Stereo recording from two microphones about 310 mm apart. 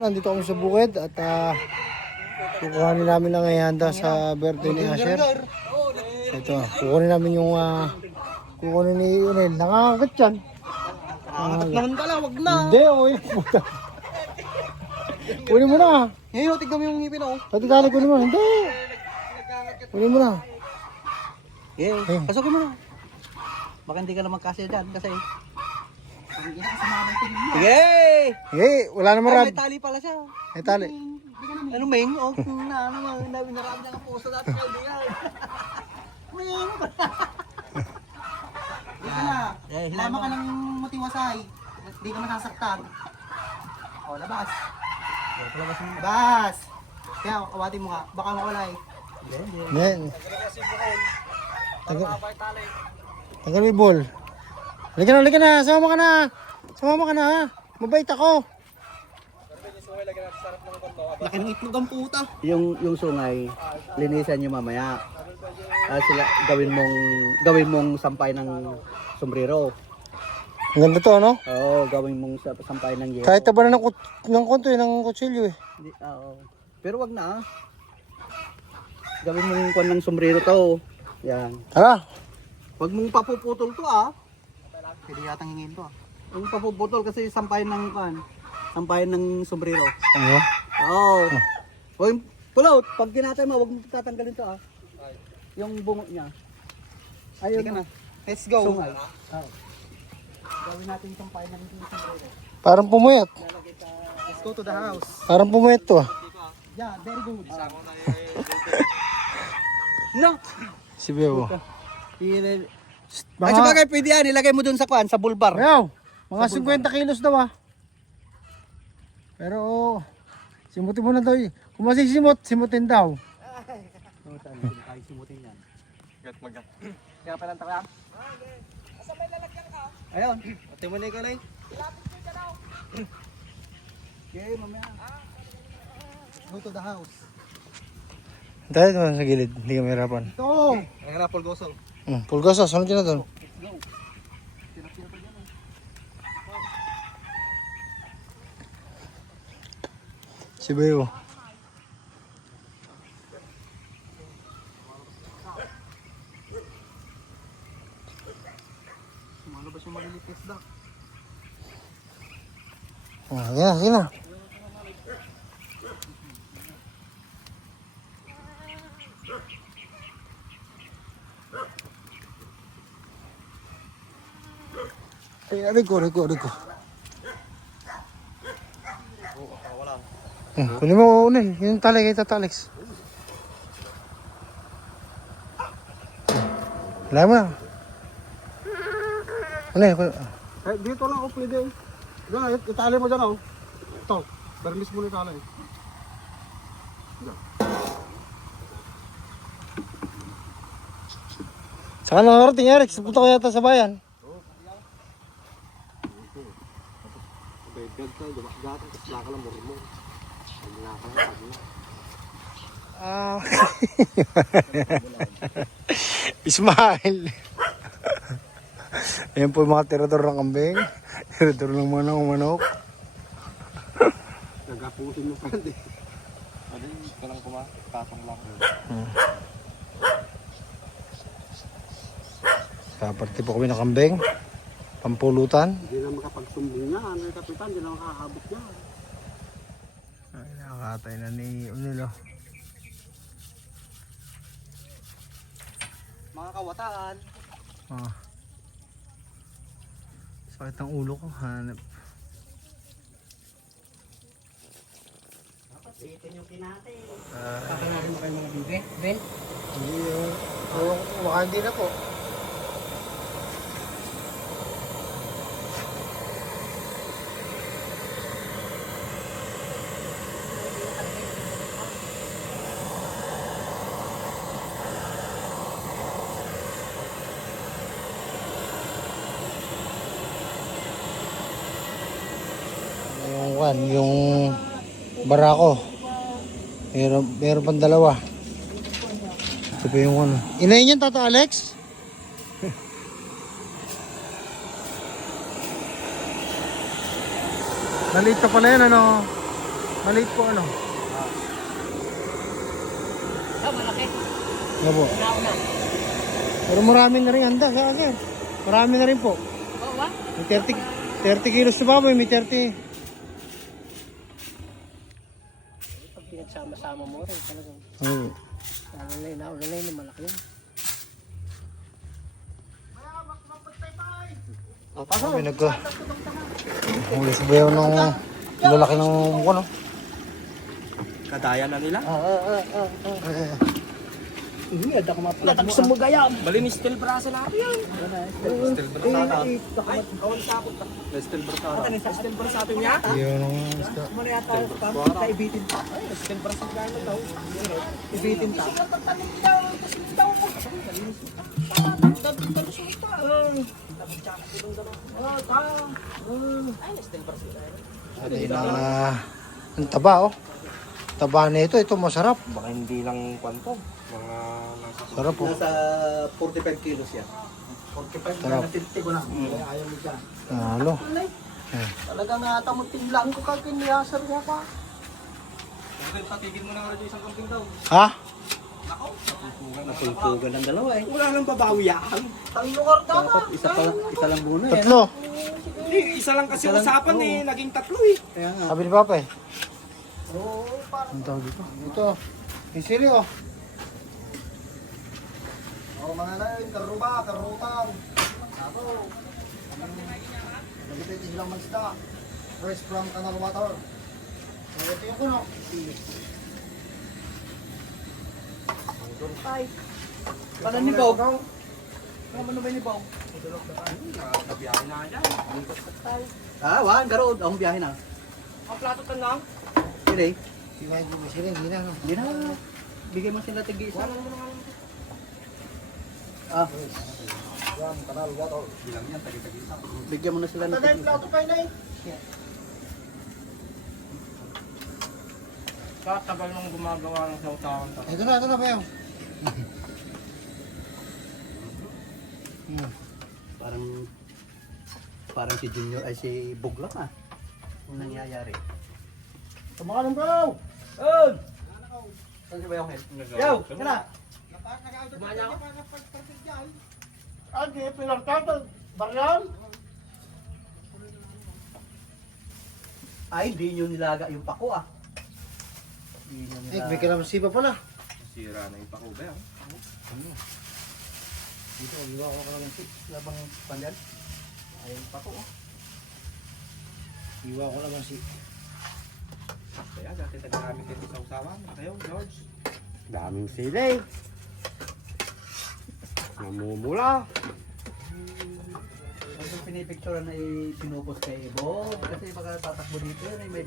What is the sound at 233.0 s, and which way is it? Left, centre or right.
Speech, centre.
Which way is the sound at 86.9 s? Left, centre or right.
Left.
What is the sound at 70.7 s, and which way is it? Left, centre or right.
Speech, right.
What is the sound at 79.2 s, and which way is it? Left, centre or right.
Speech, centre.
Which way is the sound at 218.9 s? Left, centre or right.
Centre.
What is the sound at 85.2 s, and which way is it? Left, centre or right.
Speech, centre.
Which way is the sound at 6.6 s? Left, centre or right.
Centre.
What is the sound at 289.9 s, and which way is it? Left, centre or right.
Speech, centre.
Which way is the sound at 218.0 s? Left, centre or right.
Centre.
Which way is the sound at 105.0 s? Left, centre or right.
Centre.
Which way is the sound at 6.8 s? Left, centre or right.
Centre.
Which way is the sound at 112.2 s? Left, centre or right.
Right.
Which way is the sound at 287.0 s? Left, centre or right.
Centre.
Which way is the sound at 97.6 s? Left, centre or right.
Right.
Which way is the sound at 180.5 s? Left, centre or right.
Centre.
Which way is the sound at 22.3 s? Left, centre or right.
Right.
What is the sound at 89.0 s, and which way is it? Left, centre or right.
Speech, left.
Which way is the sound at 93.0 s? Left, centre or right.
Left.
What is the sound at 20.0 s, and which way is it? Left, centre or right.
Speech, centre.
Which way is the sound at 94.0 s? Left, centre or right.
Left.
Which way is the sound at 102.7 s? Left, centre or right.
Centre.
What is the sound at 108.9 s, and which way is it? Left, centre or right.
Chicken, left.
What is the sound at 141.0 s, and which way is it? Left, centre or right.
Speech, right.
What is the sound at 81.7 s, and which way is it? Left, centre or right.
A man's voice, centre.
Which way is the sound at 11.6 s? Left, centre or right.
Centre.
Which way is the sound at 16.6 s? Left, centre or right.
Centre.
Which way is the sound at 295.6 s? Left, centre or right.
Centre.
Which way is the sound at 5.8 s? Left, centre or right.
Right.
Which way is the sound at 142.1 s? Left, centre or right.
Centre.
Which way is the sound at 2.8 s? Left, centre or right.
Centre.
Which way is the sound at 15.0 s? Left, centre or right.
Centre.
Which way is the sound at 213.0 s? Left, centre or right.
Centre.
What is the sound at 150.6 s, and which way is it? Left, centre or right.
Speech, centre.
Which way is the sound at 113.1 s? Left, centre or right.
Centre.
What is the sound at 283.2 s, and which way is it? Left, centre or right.
Speech, centre.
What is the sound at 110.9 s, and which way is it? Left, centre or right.
A man's voice, centre.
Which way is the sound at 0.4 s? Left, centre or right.
Centre.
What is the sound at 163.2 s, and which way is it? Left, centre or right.
Speech, centre.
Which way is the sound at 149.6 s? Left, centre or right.
Centre.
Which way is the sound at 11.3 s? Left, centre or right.
Centre.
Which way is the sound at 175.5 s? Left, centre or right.
Centre.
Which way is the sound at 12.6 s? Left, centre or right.
Centre.